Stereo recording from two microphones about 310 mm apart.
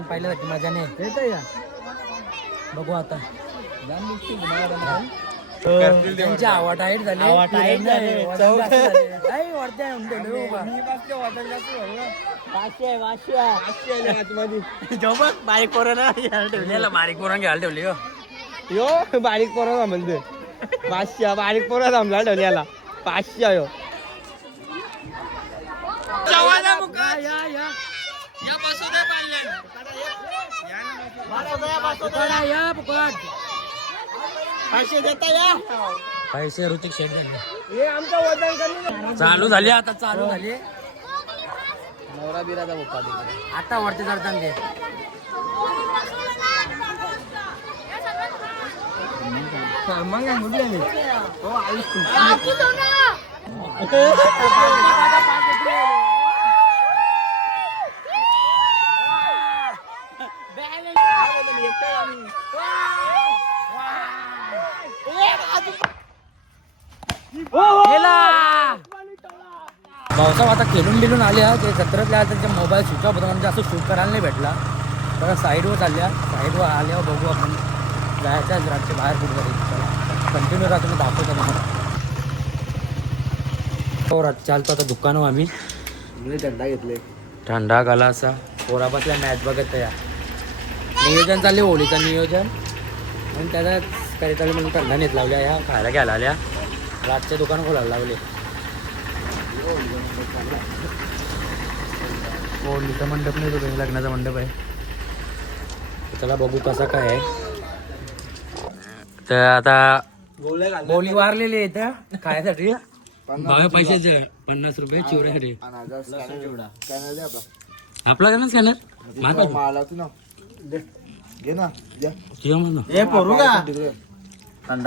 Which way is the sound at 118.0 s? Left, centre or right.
Centre.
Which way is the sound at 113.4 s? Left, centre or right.
Centre.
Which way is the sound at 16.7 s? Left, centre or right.
Centre.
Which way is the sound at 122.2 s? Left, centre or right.
Centre.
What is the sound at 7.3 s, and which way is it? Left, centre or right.
Speech, right.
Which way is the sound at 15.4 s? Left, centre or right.
Centre.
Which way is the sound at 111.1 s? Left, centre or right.
Centre.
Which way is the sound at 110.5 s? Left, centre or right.
Left.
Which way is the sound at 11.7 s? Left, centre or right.
Left.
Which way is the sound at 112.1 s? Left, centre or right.
Right.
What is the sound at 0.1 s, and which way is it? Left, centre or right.
Speech, centre.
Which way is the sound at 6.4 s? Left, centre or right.
Centre.